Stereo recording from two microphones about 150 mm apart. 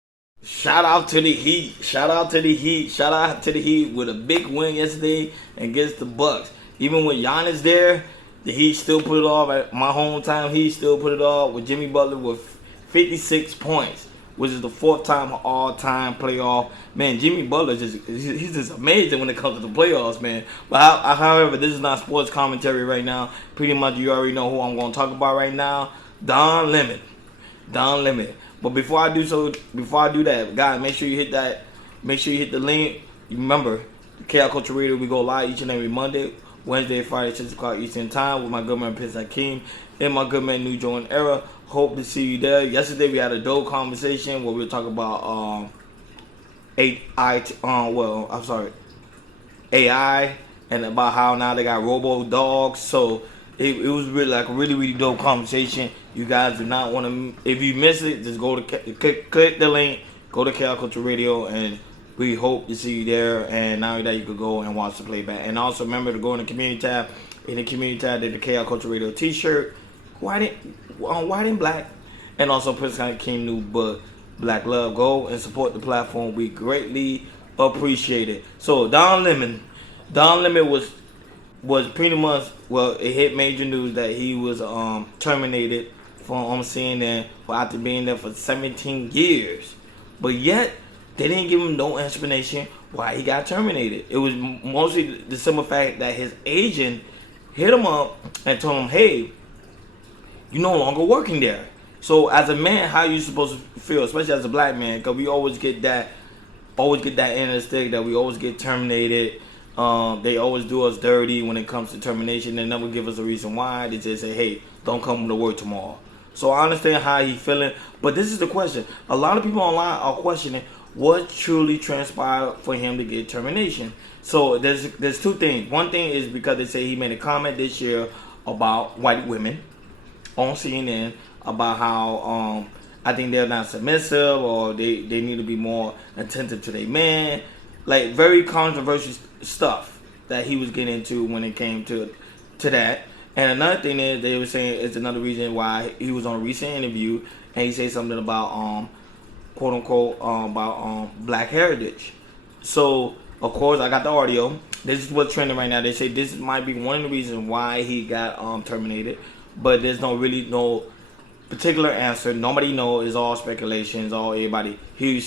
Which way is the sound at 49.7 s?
20° left (ahead or behind).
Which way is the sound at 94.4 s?
25° left (ahead or behind).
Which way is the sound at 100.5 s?
25° left (ahead or behind).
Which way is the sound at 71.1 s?
25° left (ahead or behind).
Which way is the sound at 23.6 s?
25° left (ahead or behind).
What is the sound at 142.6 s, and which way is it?
Speech, 20° left (ahead or behind).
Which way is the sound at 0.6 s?
15° left (ahead or behind).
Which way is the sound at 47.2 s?
20° left (ahead or behind).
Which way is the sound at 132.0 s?
15° left (ahead or behind).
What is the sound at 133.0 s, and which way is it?
A man's voice, 20° left (ahead or behind).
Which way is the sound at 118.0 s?
20° left (ahead or behind).